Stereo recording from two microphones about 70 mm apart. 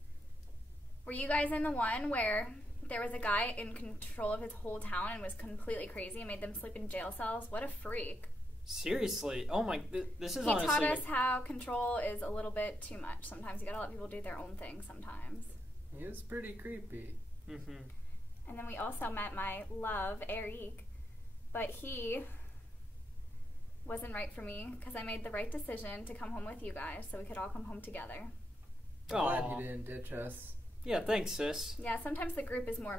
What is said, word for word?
Were you guys in the one where there was a guy in control of his whole town and was completely crazy and made them sleep in jail cells? What a freak. Seriously? Oh my, th this is he honestly... He taught us how control is a little bit too much. Sometimes you gotta let people do their own thing sometimes. He was pretty creepy. Mm-hmm. And then we also met my love, Eric, but he wasn't right for me because I made the right decision to come home with you guys so we could all come home together. I'm glad you didn't ditch us. Yeah, thanks, sis. Yeah, sometimes the group is more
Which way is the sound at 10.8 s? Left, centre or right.
Left.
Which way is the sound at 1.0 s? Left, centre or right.
Left.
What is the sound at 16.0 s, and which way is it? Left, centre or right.
Speech, right.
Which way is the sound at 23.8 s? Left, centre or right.
Left.